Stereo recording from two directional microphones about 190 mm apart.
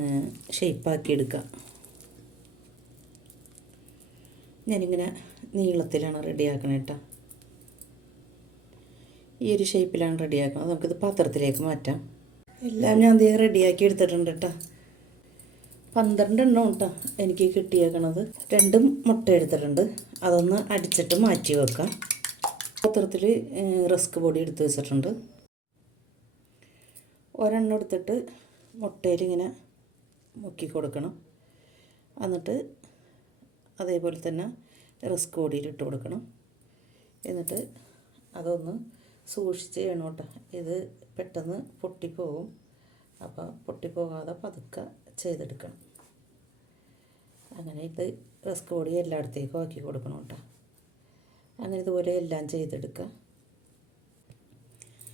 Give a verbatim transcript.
ഷേപ്പാക്കിയെടുക്കാം. ഞാനിങ്ങനെ നീളത്തിലാണ് റെഡിയാക്കണത് കേട്ടോ. ഈ ഒരു ഷേപ്പിലാണ് റെഡിയാക്കുന്നത്. നമുക്കിത് പാത്രത്തിലേക്ക് മാറ്റാം. എല്ലാം ഞാൻ അതേ റെഡിയാക്കി എടുത്തിട്ടുണ്ട് കേട്ടോ. പന്ത്രണ്ട് എണ്ണം കേട്ടോ എനിക്ക് കിട്ടിയേക്കണത്. രണ്ടും മുട്ട എടുത്തിട്ടുണ്ട്. അതൊന്ന് അടിച്ചിട്ട് മാറ്റി വെക്കാം. പാത്രത്തിൽ റസ്ക് പൊടി എടുത്ത് വെച്ചിട്ടുണ്ട്. ഒരെണ്ണം എടുത്തിട്ട് മുട്ടയിലിങ്ങനെ മുക്കി കൊടുക്കണം. എന്നിട്ട് അതേപോലെ തന്നെ റസ്ക് പൊടിയിലിട്ട് കൊടുക്കണം. എന്നിട്ട് അതൊന്ന് സൂക്ഷിച്ച് ചെയ്യണം കേട്ടോ. ഇത് പെട്ടെന്ന് പൊട്ടിപ്പോകും. അപ്പോൾ പൊട്ടിപ്പോകാതെ പതുക്കെ ചെയ്തെടുക്കണം. അങ്ങനെ ഇത് റസ്ക് പൊടി എല്ലായിടത്തേക്കും ആക്കി കൊടുക്കണം കേട്ടോ. അങ്ങനെ ഇതുപോലെ എല്ലാം ചെയ്തെടുക്കുക.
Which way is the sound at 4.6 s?
40° right (ahead or behind).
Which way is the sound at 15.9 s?
40° right (ahead or behind).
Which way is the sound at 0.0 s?
40° right (ahead or behind).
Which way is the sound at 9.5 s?
35° right (ahead or behind).